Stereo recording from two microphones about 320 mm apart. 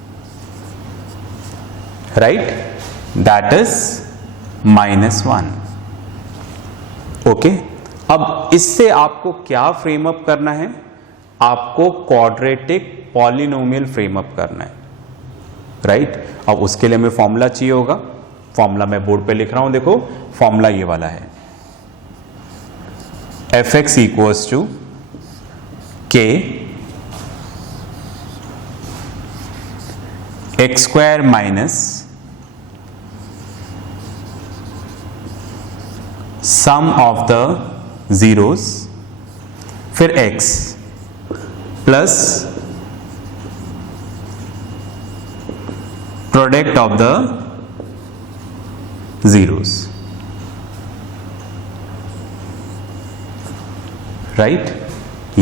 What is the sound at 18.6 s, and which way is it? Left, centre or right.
A man's voice, centre.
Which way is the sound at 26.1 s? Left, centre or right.
Centre.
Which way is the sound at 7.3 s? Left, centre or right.
Centre.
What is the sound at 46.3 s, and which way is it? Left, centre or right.
A man's voice, centre.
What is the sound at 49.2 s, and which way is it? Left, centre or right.
A man's voice, centre.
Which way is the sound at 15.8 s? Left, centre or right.
Centre.